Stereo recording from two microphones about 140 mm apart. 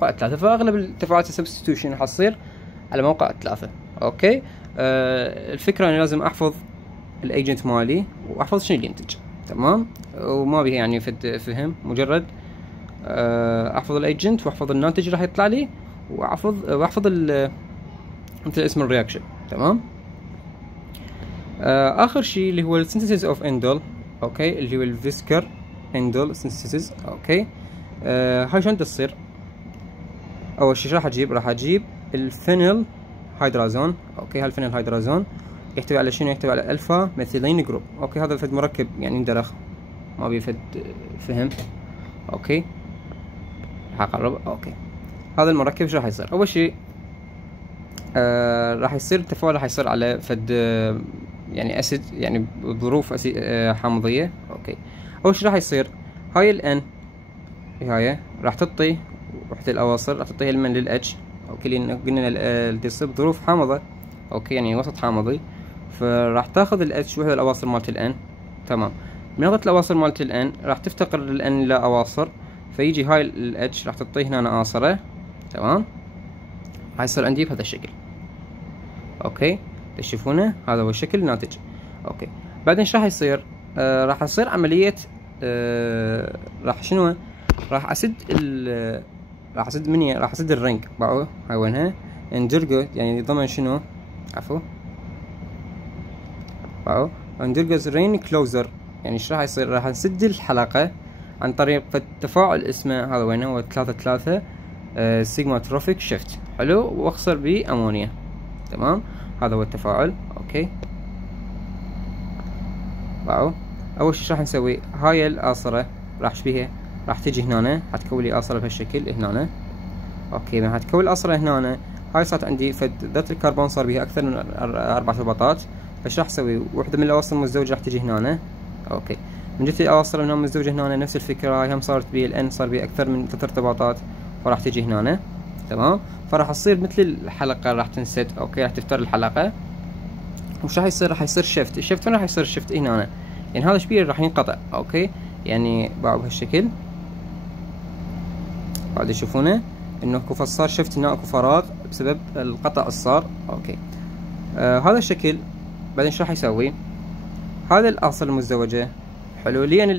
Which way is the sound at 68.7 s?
15° right (ahead or behind).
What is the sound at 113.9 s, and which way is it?
Speech, 15° right (ahead or behind).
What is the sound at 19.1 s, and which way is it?
Speech, 25° right (ahead or behind).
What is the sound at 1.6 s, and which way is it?
Speech, 20° left (ahead or behind).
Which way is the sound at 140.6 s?
20° right (ahead or behind).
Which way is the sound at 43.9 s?
10° right (ahead or behind).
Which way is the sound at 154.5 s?
20° right (ahead or behind).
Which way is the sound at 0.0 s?
10° right (ahead or behind).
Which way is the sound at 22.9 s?
15° right (ahead or behind).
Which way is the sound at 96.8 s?
20° right (ahead or behind).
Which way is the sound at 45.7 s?
15° right (ahead or behind).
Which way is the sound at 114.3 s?
15° right (ahead or behind).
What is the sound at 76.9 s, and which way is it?
A man's voice, 15° right (ahead or behind).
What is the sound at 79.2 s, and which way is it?
A man's voice, 15° right (ahead or behind).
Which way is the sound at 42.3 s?
10° right (ahead or behind).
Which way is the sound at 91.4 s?
25° right (ahead or behind).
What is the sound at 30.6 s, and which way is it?
Speech, 20° right (ahead or behind).